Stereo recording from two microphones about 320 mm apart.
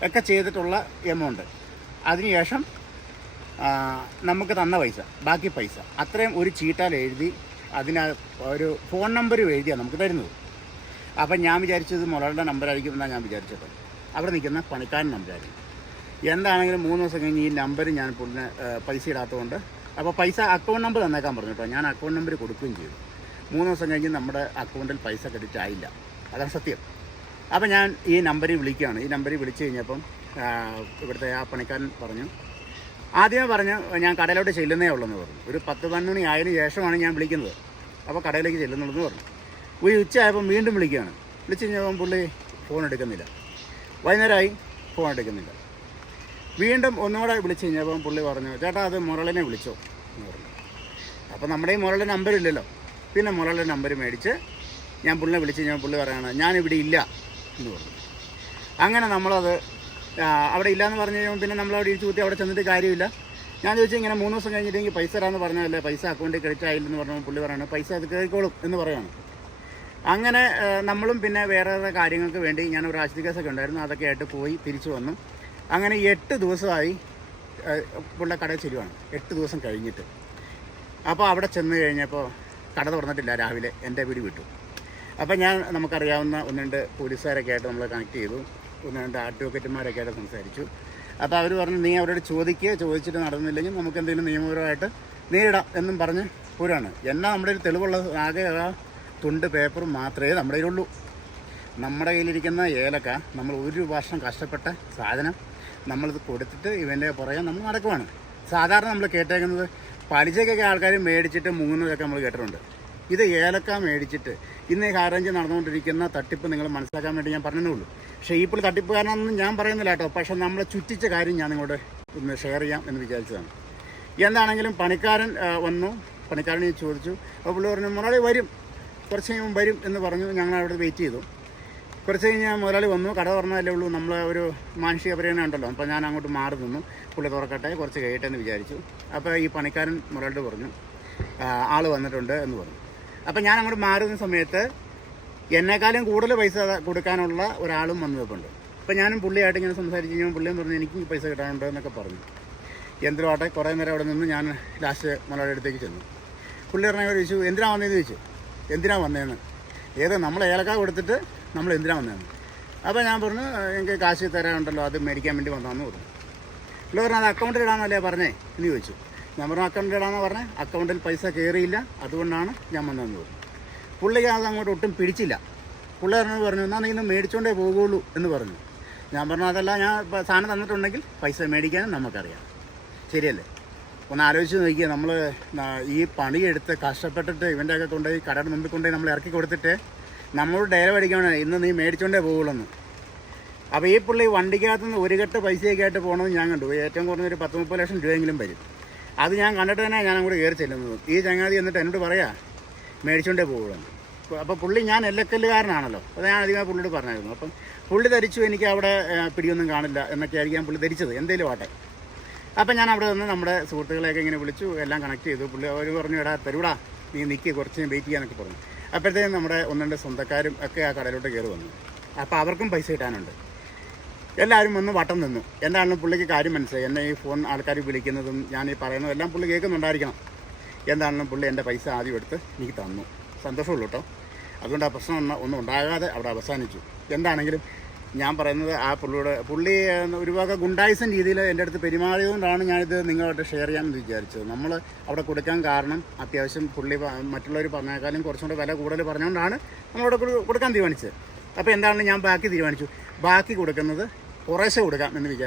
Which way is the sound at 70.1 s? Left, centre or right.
Centre.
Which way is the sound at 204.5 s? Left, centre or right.
Centre.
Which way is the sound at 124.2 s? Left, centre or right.
Centre.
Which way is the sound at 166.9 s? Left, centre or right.
Centre.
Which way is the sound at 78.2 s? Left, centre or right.
Centre.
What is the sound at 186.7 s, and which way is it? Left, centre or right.
Speech, centre.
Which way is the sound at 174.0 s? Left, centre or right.
Centre.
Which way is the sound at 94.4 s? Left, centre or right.
Centre.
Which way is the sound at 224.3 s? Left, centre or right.
Centre.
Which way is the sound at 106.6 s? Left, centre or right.
Centre.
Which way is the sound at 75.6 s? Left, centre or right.
Centre.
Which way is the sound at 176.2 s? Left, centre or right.
Centre.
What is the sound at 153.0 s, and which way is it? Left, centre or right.
Speech, centre.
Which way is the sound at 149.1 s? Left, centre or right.
Centre.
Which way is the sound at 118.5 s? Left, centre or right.
Centre.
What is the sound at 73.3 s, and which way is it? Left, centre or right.
Speech, centre.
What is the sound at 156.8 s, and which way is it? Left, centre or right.
Speech, centre.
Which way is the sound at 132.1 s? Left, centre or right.
Centre.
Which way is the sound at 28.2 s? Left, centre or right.
Centre.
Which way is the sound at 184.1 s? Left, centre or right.
Centre.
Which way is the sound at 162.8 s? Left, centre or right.
Centre.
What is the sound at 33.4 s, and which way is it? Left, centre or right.
Speech, centre.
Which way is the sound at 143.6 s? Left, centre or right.
Centre.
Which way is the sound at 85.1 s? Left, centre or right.
Centre.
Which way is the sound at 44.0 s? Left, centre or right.
Centre.